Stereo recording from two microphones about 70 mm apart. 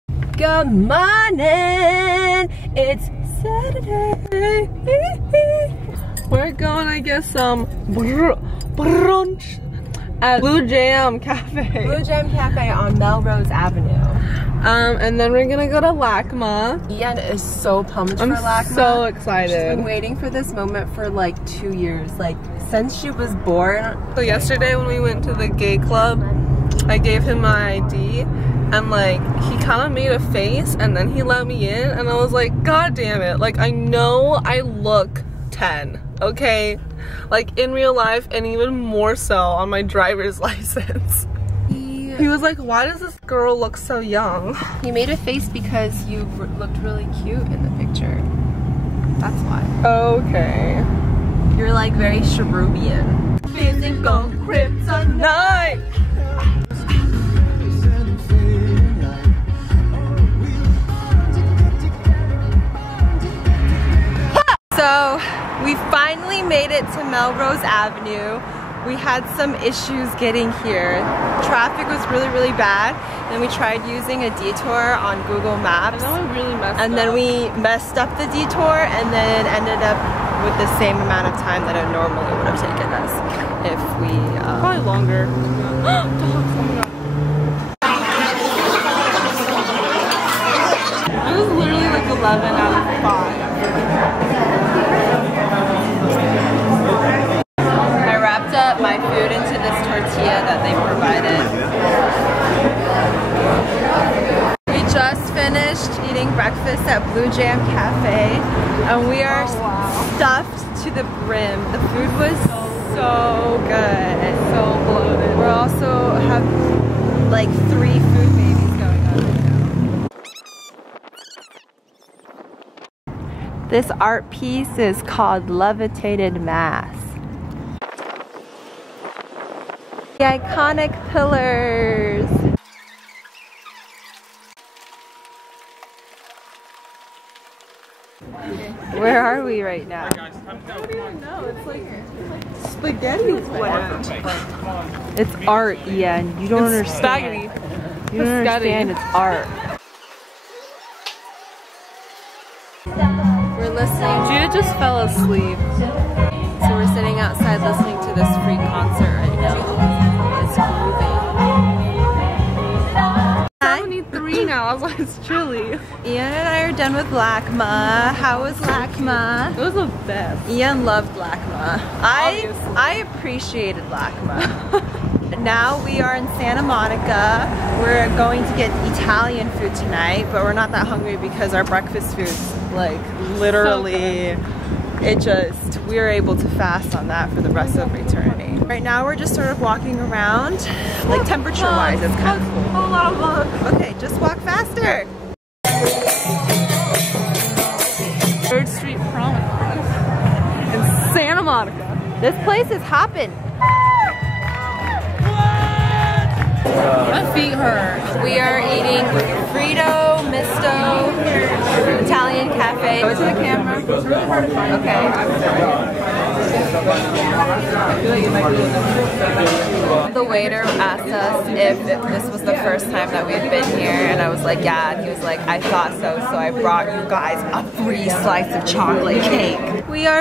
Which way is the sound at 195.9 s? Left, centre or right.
Centre.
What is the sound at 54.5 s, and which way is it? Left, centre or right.
Music, centre.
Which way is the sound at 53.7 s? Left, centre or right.
Centre.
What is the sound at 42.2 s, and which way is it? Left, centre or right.
A woman's voice, left.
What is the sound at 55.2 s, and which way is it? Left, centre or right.
Speech, centre.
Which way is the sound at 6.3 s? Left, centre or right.
Left.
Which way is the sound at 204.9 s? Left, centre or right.
Centre.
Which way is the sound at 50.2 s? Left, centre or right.
Centre.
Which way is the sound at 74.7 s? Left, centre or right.
Centre.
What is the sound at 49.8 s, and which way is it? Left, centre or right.
Speech, centre.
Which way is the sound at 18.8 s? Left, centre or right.
Centre.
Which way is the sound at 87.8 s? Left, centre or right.
Centre.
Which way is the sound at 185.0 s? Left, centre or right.
Centre.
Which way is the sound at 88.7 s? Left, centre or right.
Centre.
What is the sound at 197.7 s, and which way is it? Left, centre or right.
Music, centre.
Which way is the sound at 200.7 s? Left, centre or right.
Left.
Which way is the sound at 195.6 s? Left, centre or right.
Centre.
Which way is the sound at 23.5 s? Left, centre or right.
Centre.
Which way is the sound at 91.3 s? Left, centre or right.
Centre.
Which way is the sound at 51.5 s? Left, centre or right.
Centre.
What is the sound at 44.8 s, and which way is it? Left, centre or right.
Speech, centre.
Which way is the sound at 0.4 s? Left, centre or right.
Centre.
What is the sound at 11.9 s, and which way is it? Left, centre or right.
Speech, right.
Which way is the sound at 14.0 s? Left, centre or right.
Centre.